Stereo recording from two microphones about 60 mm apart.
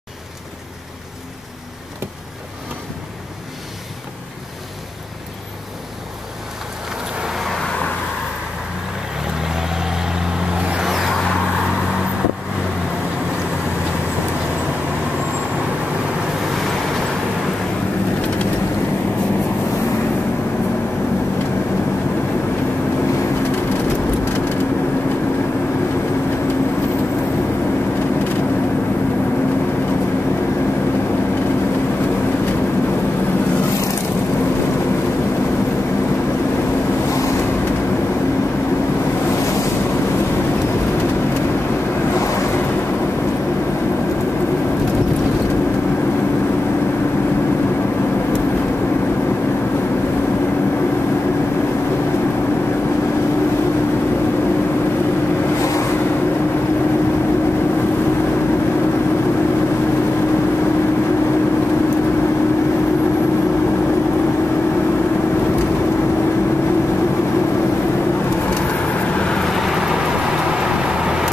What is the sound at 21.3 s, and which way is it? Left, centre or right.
Vehicle, left.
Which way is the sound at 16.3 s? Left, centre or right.
Centre.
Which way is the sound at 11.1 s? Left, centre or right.
Centre.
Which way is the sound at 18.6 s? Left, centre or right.
Left.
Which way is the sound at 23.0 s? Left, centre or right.
Left.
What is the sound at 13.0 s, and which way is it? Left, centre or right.
Vehicle, centre.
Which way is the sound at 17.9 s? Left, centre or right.
Left.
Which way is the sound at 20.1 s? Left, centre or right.
Left.